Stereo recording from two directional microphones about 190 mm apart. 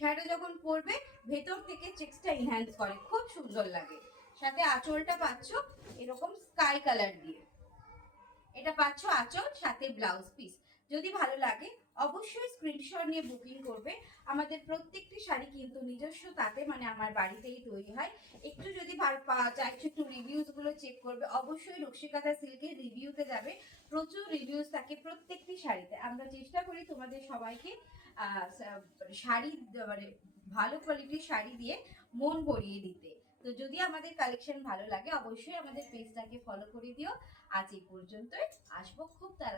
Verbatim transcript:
শাড়িটা যখন পরবে ভেতর থেকে চেক্সটা এনহ্যান্স করে, খুব সুন্দর লাগে। সাথে আঁচলটা পাচ্ছ এরকম স্কাই কালার দিয়ে, এটা পাচ্ছ আঁচল, সাথে ব্লাউজ পিস। যদি ভালো লাগে অবশ্যই স্ক্রিনশট নিয়ে বুকিং করবে। আমাদের প্রত্যেকটি শাড়ি কিন্তু নিজস্ব তাঁতে, মানে আমার বাড়িতেই তৈরি হয়। একটু যদি চাইছো একটু রিভিউজগুলো চেক করবে, অবশ্যই রুকসিকাঁথা সিল্কের রিভিউতে যাবে, প্রচুর রিভিউজ থাকে প্রত্যেকটি শাড়িতে। আমরা চেষ্টা করি তোমাদের সবাইকে শাড়ি মানে ভালো কোয়ালিটির শাড়ি দিয়ে মন ভরিয়ে দিতে। তো যদি আমাদের কালেকশন ভালো লাগে অবশ্যই আমাদের পেজটাকে ফলো করে দিও। আজ এই পর্যন্তই, আসবো খুব তাড়াতাড়ি।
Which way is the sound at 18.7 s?
20° left (ahead or behind).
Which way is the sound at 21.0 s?
20° left (ahead or behind).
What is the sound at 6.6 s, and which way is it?
A woman's voice, 20° left (ahead or behind).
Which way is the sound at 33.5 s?
15° left (ahead or behind).